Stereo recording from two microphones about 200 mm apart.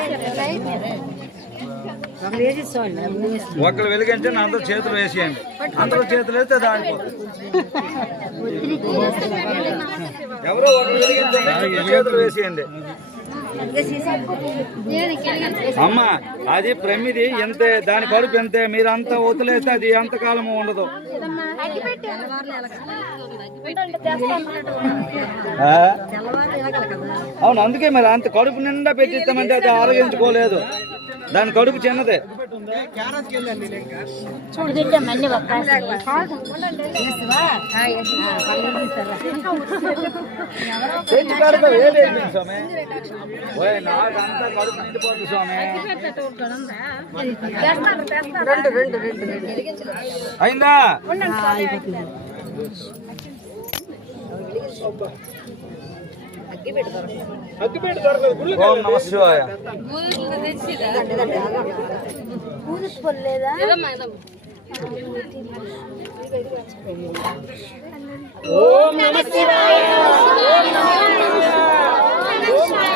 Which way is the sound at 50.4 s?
55° right (ahead or behind).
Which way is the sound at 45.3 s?
55° right (ahead or behind).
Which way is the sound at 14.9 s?
50° right (ahead or behind).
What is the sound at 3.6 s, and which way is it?
A man's voice, 60° left (ahead or behind).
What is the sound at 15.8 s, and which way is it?
Speech, 35° right (ahead or behind).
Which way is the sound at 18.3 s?
45° right (ahead or behind).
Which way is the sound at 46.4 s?
65° left (ahead or behind).